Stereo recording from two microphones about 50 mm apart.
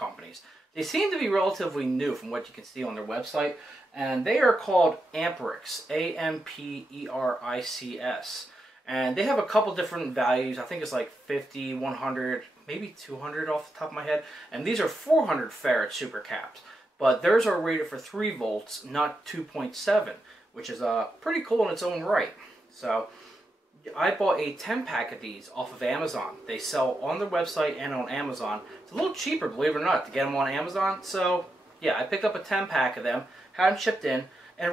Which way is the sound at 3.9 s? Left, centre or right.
Centre.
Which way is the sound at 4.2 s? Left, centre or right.
Centre.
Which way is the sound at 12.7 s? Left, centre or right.
Centre.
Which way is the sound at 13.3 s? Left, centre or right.
Centre.